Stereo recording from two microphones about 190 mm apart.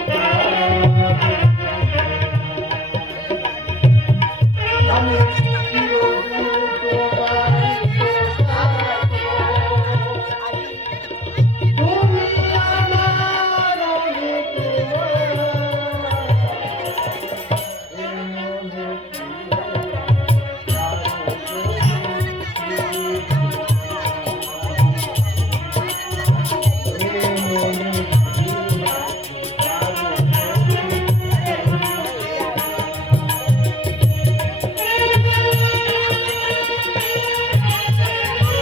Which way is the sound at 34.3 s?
30° left (ahead or behind).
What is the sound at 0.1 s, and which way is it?
Music, 35° left (ahead or behind).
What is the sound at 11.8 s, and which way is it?
Music, 35° left (ahead or behind).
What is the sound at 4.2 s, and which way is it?
Music, 35° left (ahead or behind).